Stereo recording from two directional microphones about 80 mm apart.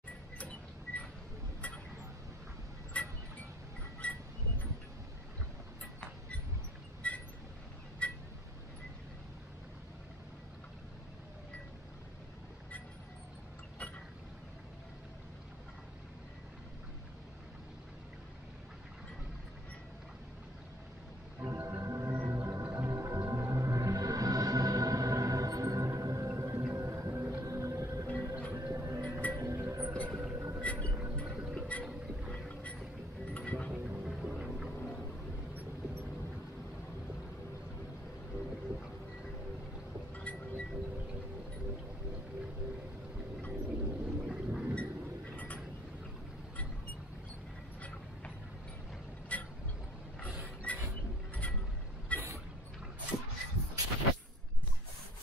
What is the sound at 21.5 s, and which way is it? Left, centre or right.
Music, right.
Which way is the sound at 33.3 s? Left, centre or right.
Centre.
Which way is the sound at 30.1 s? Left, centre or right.
Centre.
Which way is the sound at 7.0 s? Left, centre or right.
Centre.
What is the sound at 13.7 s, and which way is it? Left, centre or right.
Vehicle, centre.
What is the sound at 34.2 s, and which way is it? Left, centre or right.
Music, centre.